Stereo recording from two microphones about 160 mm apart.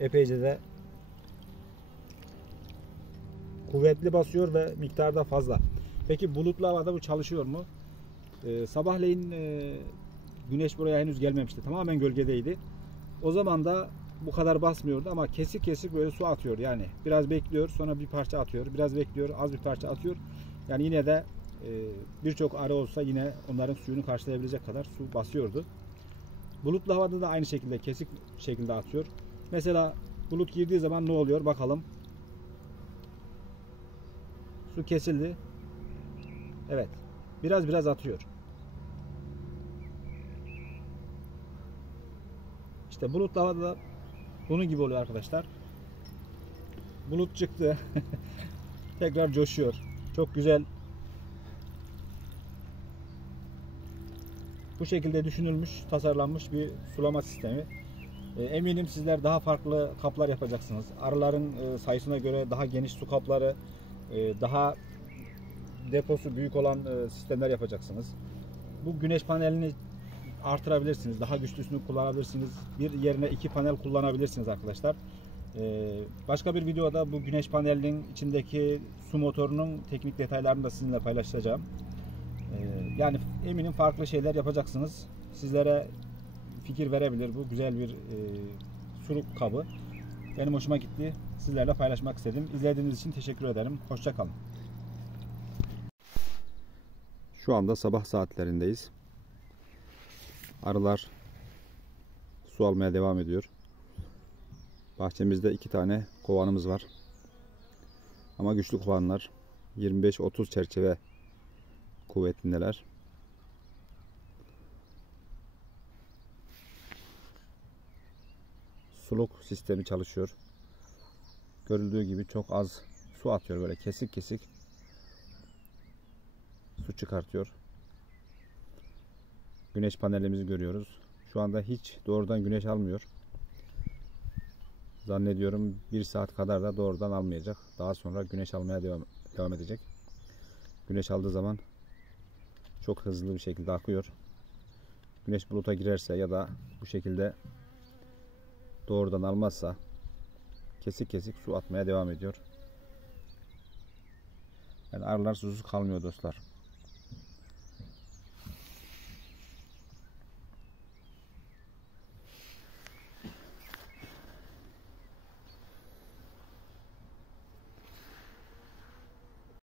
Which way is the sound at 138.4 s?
45° right (ahead or behind).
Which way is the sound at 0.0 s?
60° right (ahead or behind).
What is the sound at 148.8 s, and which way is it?
Speech, 30° right (ahead or behind).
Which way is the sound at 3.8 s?
60° right (ahead or behind).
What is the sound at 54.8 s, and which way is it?
Speech, 40° right (ahead or behind).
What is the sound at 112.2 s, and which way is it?
Speech, 25° right (ahead or behind).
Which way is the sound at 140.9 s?
25° right (ahead or behind).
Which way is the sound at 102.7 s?
25° right (ahead or behind).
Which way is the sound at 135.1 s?
30° right (ahead or behind).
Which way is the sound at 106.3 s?
40° right (ahead or behind).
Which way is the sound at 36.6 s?
45° right (ahead or behind).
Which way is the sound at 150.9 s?
25° right (ahead or behind).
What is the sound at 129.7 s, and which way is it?
Speech, 35° right (ahead or behind).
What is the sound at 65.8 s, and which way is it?
Speech, 30° right (ahead or behind).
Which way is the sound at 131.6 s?
45° right (ahead or behind).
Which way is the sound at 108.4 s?
30° right (ahead or behind).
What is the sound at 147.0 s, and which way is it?
Speech, 15° right (ahead or behind).